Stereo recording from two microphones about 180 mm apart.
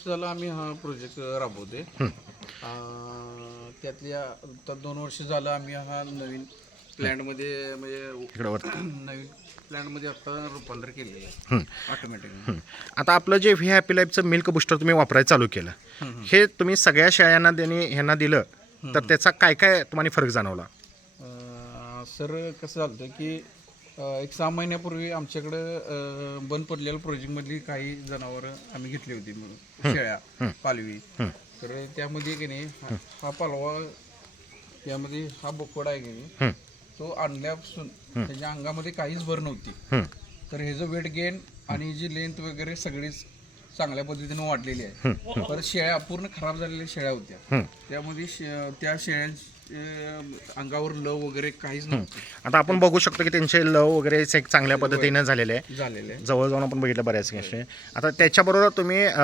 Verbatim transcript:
झाला आम्ही हा प्रोजेक्ट राबवते. त्यातल्या तर दोन वर्ष झालं आम्ही हा नवीन प्लॅन्टमध्ये म्हणजे नवीन प्लॅन्टमध्ये आता रूपांतर केलेलं आहे ऑटोमॅटिक. आता आपलं जे व्ही हॅपी लाईफचं मिल्क बुस्टर तुम्ही वापरायला चालू केलं, हे तुम्ही सगळ्या शेळ्यांना त्यांनी ह्यांना दिलं तर त्याचा काय काय तुम्हाला फरक जाणवला? सर कसं झालं की एक सहा महिन्यापूर्वी आमच्याकडं बंद पडलेल्या प्रोजेक्टमधली काही जनावरं आम्ही घेतली होती शेळ्या पालवी. तर त्यामध्ये की नाही हा पालवा त्यामध्ये हा बोकड आहे की नाही तो आणल्यापासून त्याच्या अंगामध्ये काहीच भर नव्हती. तर ह्याचं वेट गेन आणि जी लेंथ वगैरे सगळीच चांगल्या पद्धतीने वाढलेली आहे. परत शेळ्या पूर्ण खराब झालेल्या शेळ्या होत्या, त्यामध्ये त्या शेळ्यांची अंगावर लव वगैरे काहीच नव्हतं. आता आपण बघू शकतो की त्यांचे लव वगैरे चांगल्या पद्धतीने झालेले आहे झालेले जवळजवळ आपण बघितलं बऱ्याच गोष्टी. आता त्याच्याबरोबर तुम्ही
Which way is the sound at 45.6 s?
30° left (ahead or behind).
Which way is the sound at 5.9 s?
65° left (ahead or behind).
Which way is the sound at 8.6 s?
15° right (ahead or behind).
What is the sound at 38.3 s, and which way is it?
Speech, 30° left (ahead or behind).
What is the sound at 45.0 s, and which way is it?
Speech, 10° left (ahead or behind).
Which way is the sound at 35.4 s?
30° left (ahead or behind).